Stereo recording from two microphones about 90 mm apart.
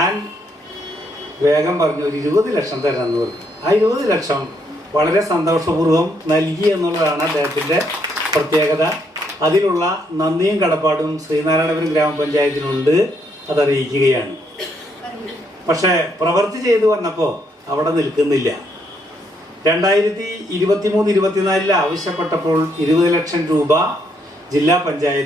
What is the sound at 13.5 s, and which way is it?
A man's voice, 40° right (ahead or behind).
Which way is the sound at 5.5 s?
40° right (ahead or behind).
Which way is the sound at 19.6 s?
40° right (ahead or behind).